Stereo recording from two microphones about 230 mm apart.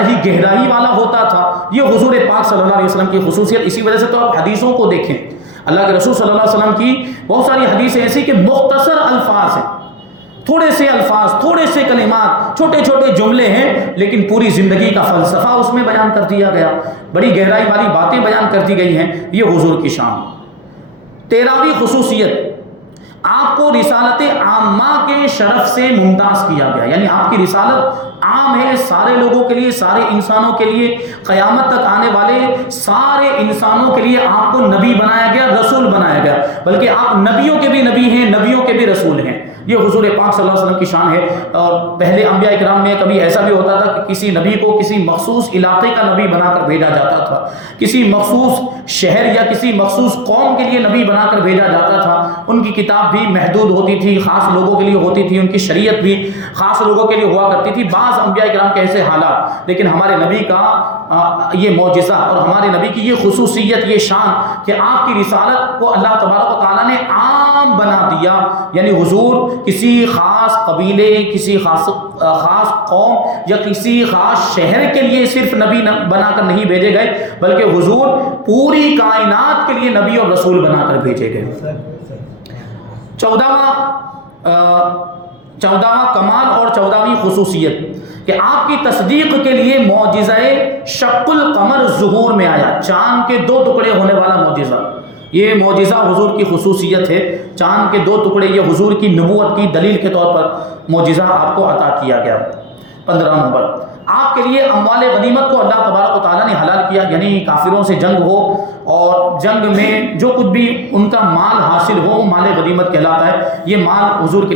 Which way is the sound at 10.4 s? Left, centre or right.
Right.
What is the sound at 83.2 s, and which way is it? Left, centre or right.
A man's voice, right.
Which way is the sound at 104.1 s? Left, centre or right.
Right.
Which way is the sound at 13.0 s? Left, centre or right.
Right.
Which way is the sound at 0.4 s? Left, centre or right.
Right.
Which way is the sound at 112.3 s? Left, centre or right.
Right.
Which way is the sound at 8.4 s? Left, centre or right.
Right.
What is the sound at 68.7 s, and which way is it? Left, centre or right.
A man's voice, right.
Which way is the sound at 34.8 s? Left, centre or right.
Right.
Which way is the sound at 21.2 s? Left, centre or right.
Right.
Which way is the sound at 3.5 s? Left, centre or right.
Right.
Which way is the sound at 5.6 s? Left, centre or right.
Right.